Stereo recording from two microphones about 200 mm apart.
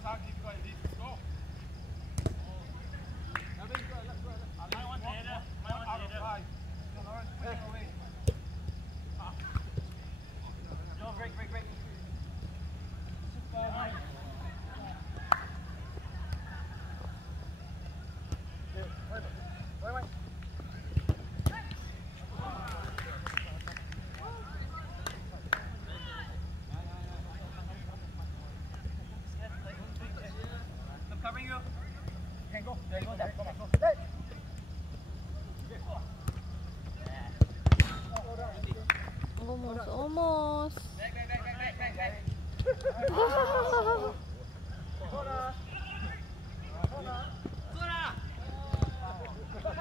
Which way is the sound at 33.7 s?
10° right (ahead or behind).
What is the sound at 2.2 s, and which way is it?
Basketball bounce, 55° right (ahead or behind).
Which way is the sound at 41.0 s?
50° right (ahead or behind).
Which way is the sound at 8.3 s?
30° right (ahead or behind).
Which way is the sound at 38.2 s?
25° right (ahead or behind).